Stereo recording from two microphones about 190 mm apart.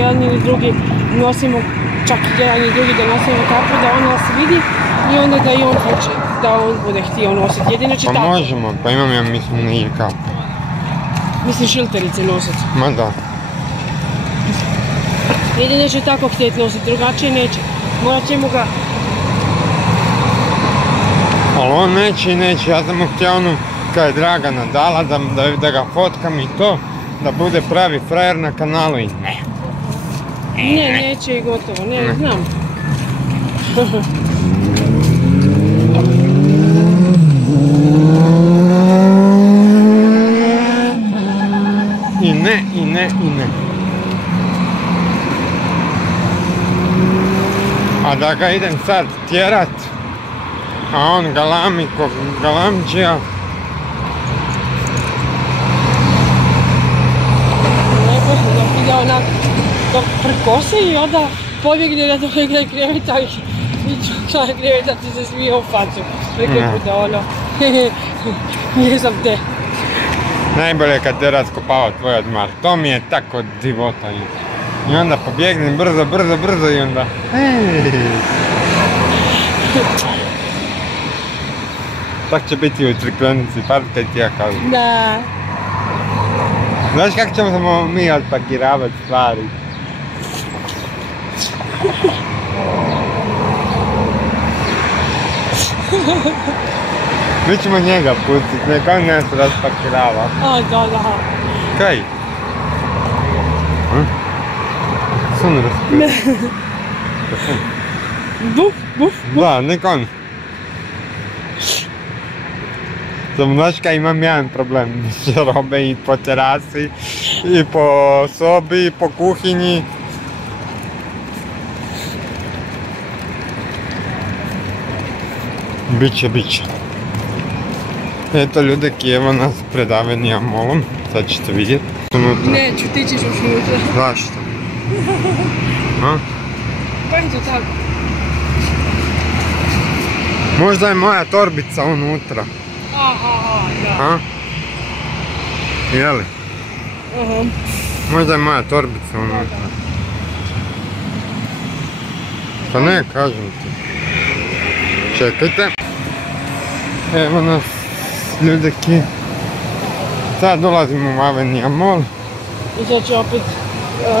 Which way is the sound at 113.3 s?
Centre (ahead or behind).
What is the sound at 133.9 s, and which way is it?
Speech, 15° right (ahead or behind).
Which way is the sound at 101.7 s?
5° left (ahead or behind).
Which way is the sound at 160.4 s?
5° right (ahead or behind).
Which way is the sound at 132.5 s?
65° right (ahead or behind).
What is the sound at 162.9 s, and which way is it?
Speech, 25° right (ahead or behind).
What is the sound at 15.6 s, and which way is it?
Speech, 30° right (ahead or behind).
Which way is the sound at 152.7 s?
5° right (ahead or behind).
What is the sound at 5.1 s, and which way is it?
Speech, 25° right (ahead or behind).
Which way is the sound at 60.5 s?
25° right (ahead or behind).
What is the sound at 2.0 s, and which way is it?
Speech, 70° right (ahead or behind).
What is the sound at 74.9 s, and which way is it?
Speech, centre (ahead or behind).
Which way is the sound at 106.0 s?
15° right (ahead or behind).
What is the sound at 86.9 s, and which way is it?
Speech, centre (ahead or behind).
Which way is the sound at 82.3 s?
5° right (ahead or behind).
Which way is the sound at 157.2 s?
5° left (ahead or behind).